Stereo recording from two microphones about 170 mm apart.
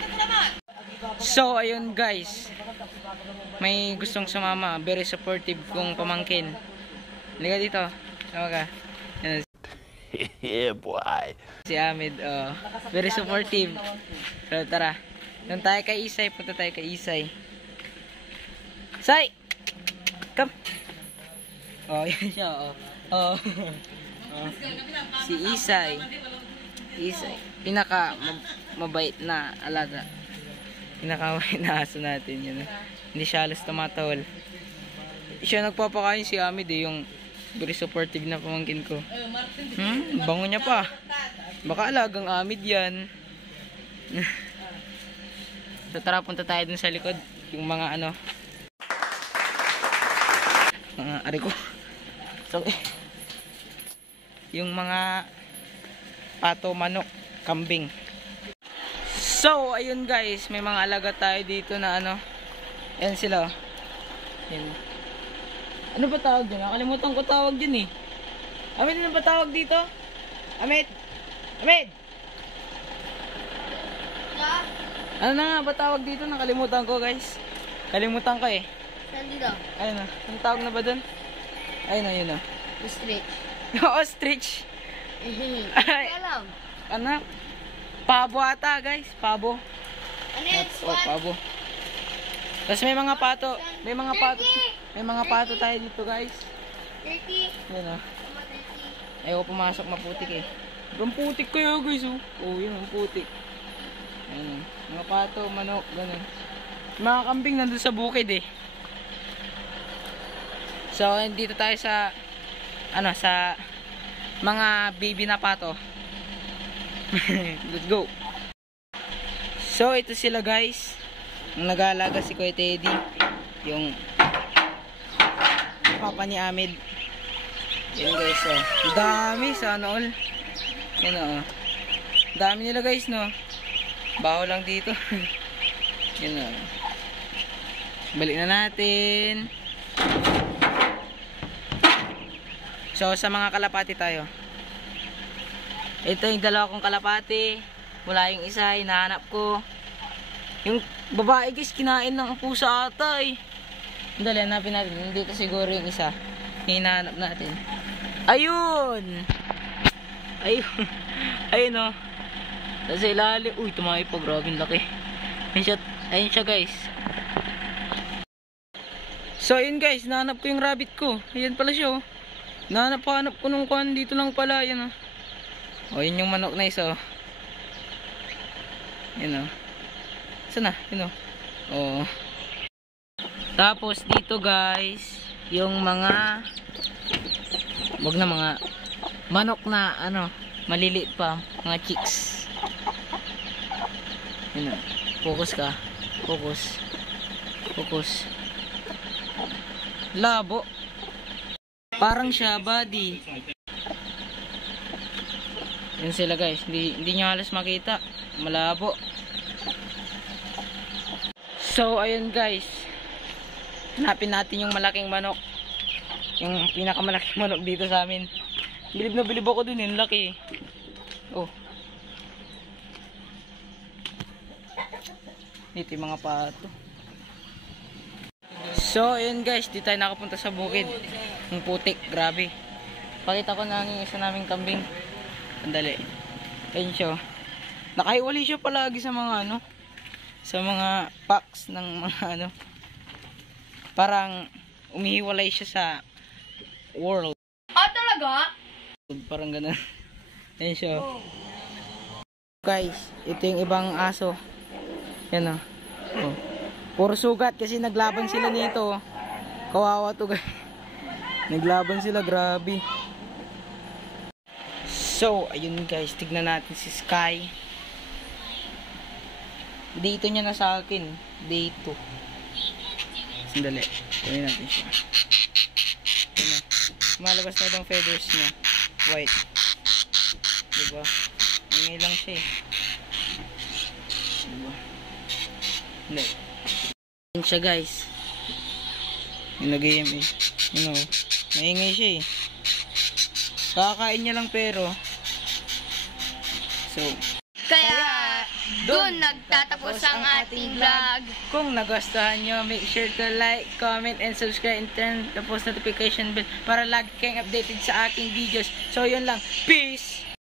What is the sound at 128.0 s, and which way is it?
Speech, centre (ahead or behind).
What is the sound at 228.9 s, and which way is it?
A man's voice, centre (ahead or behind).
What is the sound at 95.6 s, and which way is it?
Speech, 20° right (ahead or behind).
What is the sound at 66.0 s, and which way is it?
Speech, 40° right (ahead or behind).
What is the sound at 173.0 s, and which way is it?
Speech, 35° left (ahead or behind).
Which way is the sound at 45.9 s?
5° left (ahead or behind).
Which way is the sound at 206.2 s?
5° left (ahead or behind).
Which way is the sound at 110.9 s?
10° left (ahead or behind).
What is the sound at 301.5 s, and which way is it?
Speech, 5° right (ahead or behind).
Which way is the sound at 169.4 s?
5° left (ahead or behind).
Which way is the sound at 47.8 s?
5° left (ahead or behind).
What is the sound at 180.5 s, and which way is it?
Speech, 20° left (ahead or behind).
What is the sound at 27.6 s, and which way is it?
Speech, centre (ahead or behind).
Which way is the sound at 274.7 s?
50° left (ahead or behind).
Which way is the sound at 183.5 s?
15° left (ahead or behind).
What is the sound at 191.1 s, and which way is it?
Speech, 5° left (ahead or behind).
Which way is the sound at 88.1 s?
10° left (ahead or behind).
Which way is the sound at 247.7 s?
20° left (ahead or behind).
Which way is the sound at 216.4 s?
10° left (ahead or behind).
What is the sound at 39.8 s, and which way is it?
Speech, centre (ahead or behind).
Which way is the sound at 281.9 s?
45° left (ahead or behind).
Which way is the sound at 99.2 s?
30° right (ahead or behind).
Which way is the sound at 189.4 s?
20° left (ahead or behind).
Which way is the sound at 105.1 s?
35° right (ahead or behind).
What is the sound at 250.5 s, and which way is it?
Speech, 30° right (ahead or behind).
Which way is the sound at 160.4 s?
15° left (ahead or behind).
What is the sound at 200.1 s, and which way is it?
Speech, centre (ahead or behind).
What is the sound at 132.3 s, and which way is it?
Speech, 15° left (ahead or behind).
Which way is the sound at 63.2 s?
5° right (ahead or behind).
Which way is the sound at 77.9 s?
5° left (ahead or behind).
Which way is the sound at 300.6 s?
20° left (ahead or behind).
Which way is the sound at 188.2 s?
20° left (ahead or behind).